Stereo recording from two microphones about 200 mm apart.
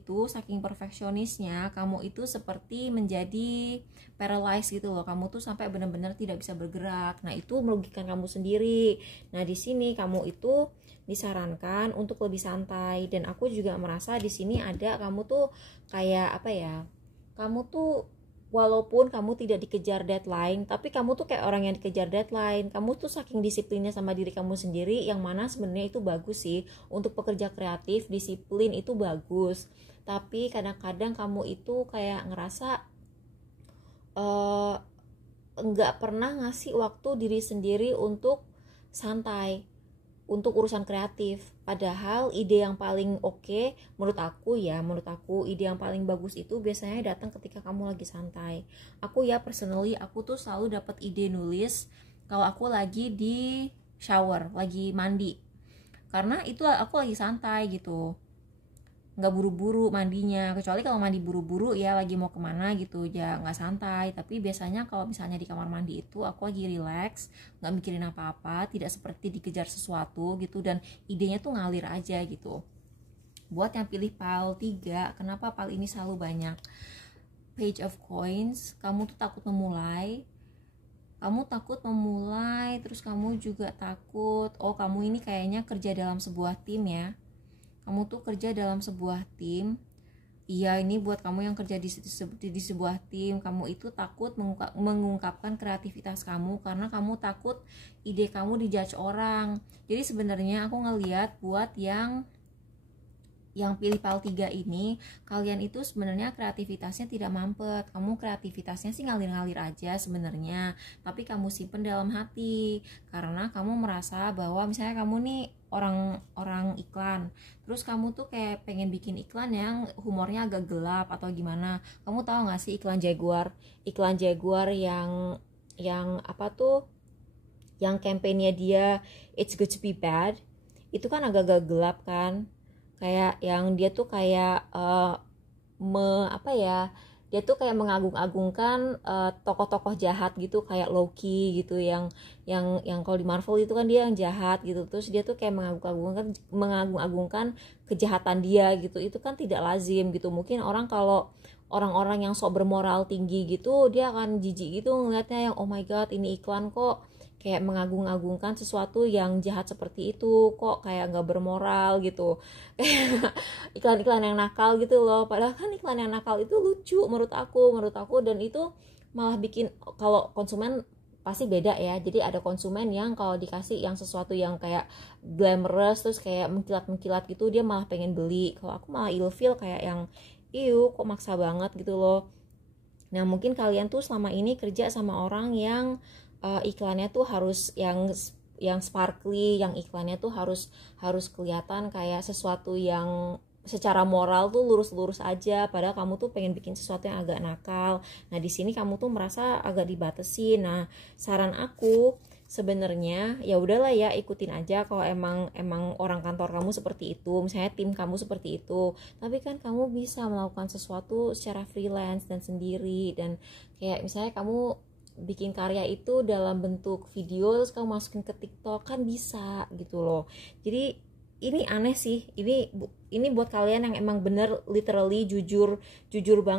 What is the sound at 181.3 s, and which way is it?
A woman's voice, 30° right (ahead or behind).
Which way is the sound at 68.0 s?
55° right (ahead or behind).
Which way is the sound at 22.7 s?
35° right (ahead or behind).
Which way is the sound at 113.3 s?
50° right (ahead or behind).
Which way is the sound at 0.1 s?
50° right (ahead or behind).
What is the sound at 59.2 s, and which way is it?
A woman's voice, 50° right (ahead or behind).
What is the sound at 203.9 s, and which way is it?
A woman's voice, 35° right (ahead or behind).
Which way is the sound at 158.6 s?
30° right (ahead or behind).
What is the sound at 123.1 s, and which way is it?
Speech, 30° right (ahead or behind).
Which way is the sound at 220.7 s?
35° right (ahead or behind).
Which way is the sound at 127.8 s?
30° right (ahead or behind).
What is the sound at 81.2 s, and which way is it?
Speech, 50° right (ahead or behind).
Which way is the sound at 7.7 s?
35° right (ahead or behind).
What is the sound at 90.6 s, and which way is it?
A woman's voice, 50° right (ahead or behind).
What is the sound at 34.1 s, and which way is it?
Speech, 35° right (ahead or behind).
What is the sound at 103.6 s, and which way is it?
A woman's voice, 50° right (ahead or behind).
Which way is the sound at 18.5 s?
40° right (ahead or behind).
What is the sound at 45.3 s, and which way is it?
A woman's voice, 40° right (ahead or behind).